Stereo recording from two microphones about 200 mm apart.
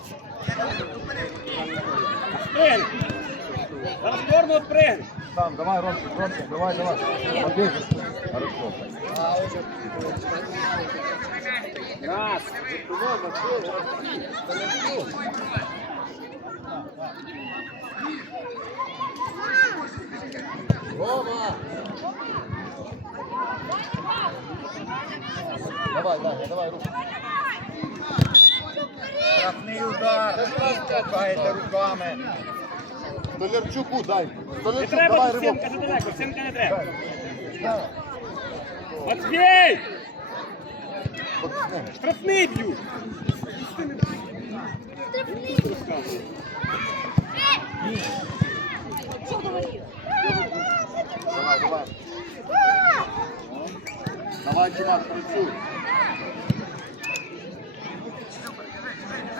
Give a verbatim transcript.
Пригни. На сторону пригни. Там, давай, Ромка, Ромка, давай, давай. Побежи. Хорошо. Раз. Рома. Давай, давай, давай, руку. Штрафний удар. Каєте руками. Столярчуку дай. Столярчук, не треба, давай, Сімка, це далеко, Сімка не треба. Матвій! Штрафний б'ють. Давай, давай. Давай, чувак, працюй.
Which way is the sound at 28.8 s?
60° right (ahead or behind).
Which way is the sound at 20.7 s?
25° right (ahead or behind).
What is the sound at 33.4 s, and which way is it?
Speech, 40° right (ahead or behind).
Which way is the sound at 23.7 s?
35° right (ahead or behind).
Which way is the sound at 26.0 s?
30° right (ahead or behind).